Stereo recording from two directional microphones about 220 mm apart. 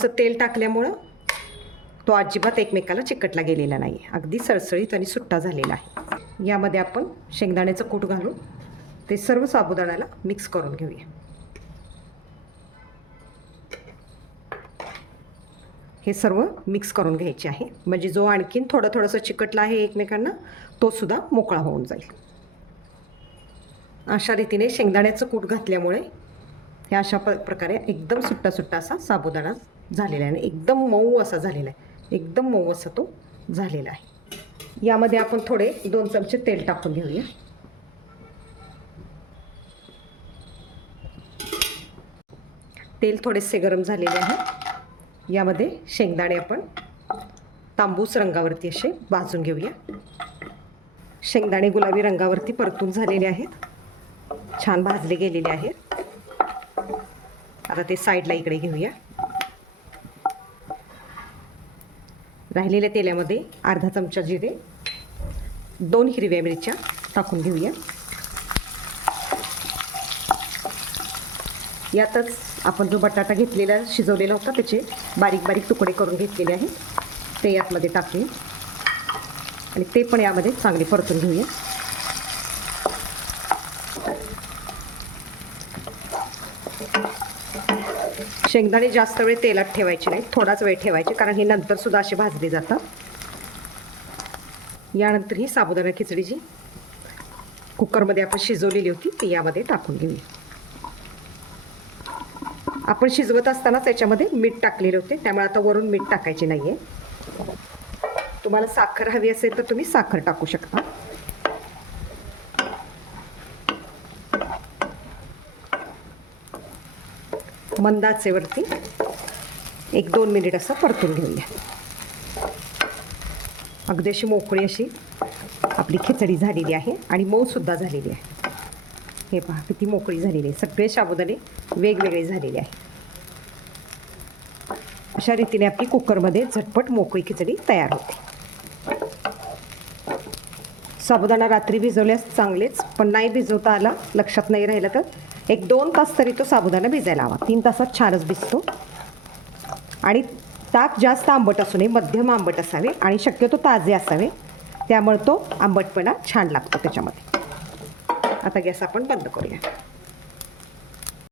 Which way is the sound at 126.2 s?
35° right (ahead or behind).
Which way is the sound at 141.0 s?
35° right (ahead or behind).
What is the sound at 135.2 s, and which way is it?
Speech, 35° right (ahead or behind).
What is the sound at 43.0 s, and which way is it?
A woman's voice, 45° right (ahead or behind).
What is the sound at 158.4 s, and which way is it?
Speech, 50° right (ahead or behind).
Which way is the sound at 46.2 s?
45° right (ahead or behind).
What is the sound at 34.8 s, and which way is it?
A woman's voice, 35° right (ahead or behind).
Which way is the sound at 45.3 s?
45° right (ahead or behind).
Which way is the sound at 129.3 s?
45° right (ahead or behind).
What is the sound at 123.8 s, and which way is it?
Speech, 40° right (ahead or behind).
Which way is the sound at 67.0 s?
45° right (ahead or behind).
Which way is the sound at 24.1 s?
45° right (ahead or behind).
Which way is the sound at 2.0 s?
40° right (ahead or behind).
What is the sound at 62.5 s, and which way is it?
Speech, 45° right (ahead or behind).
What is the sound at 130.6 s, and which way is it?
Stir, 40° right (ahead or behind).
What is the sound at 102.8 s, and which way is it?
Speech, 50° right (ahead or behind).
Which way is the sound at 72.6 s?
50° right (ahead or behind).